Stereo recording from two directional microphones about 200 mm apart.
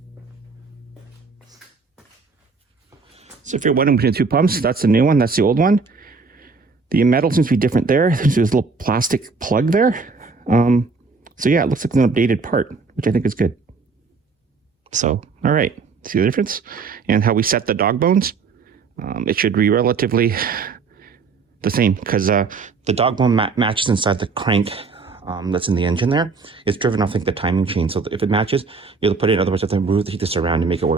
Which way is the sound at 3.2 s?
35° right (ahead or behind).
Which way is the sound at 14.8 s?
35° right (ahead or behind).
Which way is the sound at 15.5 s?
45° right (ahead or behind).